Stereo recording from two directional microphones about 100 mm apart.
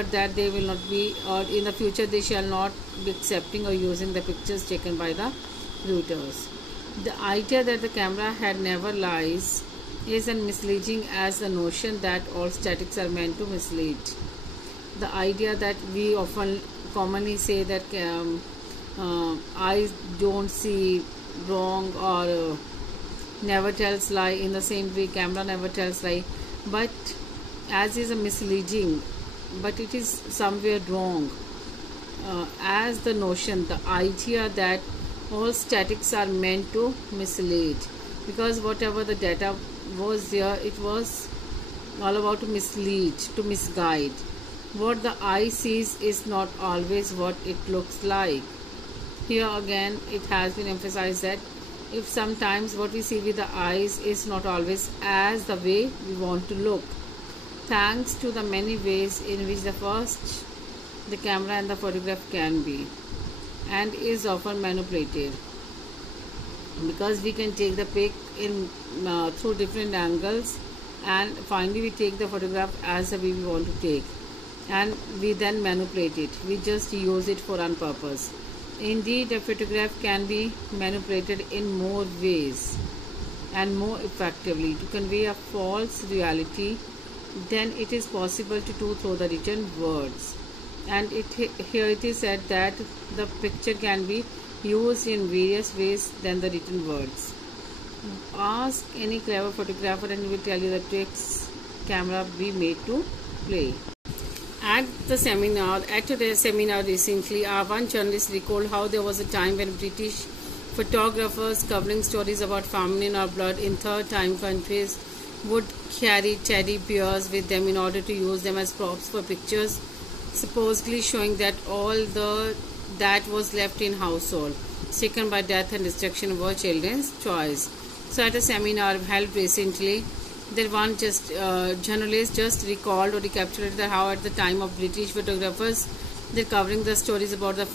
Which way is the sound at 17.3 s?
10° right (ahead or behind).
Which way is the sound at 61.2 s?
10° right (ahead or behind).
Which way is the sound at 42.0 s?
5° right (ahead or behind).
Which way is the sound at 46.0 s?
10° right (ahead or behind).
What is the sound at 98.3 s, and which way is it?
A woman's voice, 10° right (ahead or behind).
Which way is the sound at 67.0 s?
10° right (ahead or behind).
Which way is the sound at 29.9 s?
10° right (ahead or behind).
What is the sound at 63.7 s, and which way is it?
A woman's voice, 10° right (ahead or behind).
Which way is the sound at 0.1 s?
10° right (ahead or behind).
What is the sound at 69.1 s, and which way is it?
Speech, 10° right (ahead or behind).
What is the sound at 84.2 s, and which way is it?
Speech, 10° right (ahead or behind).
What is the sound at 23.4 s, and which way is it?
Speech, 10° right (ahead or behind).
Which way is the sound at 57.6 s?
5° right (ahead or behind).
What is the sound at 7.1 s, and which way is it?
Speech, 10° right (ahead or behind).